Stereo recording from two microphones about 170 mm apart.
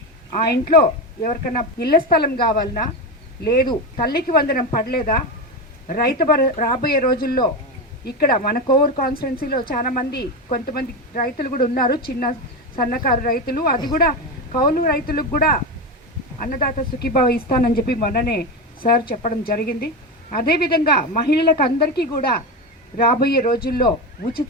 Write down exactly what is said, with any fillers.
ఆ ఇంట్లో ఎవరికైనా ఇళ్ల స్థలం కావాలన్నా, లేదు తల్లికి వందనం పడలేదా, రైతు రాబోయే రోజుల్లో ఇక్కడ మన కోవూరు కాన్స్టిట్యున్సీలో చాలా మంది కొంతమంది రైతులు కూడా ఉన్నారు, చిన్న సన్నకారు రైతులు, అది కూడా కౌలు రైతులకు కూడా అన్నదాత సుఖీభావ ఇస్తానని చెప్పి మొన్ననే సార్ చెప్పడం జరిగింది. అదేవిధంగా మహిళలకు అందరికీ కూడా రాబోయే రోజుల్లో ఉచిత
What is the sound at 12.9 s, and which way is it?
Speech, 55° left (ahead or behind).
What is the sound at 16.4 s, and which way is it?
Speech, 55° left (ahead or behind).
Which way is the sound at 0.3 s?
55° left (ahead or behind).